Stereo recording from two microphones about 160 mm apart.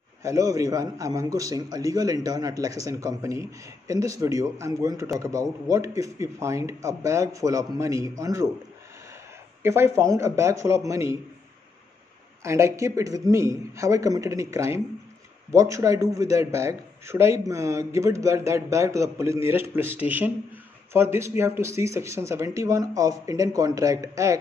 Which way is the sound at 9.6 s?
15° right (ahead or behind).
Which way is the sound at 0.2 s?
20° right (ahead or behind).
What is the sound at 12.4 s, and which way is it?
A man's voice, 20° right (ahead or behind).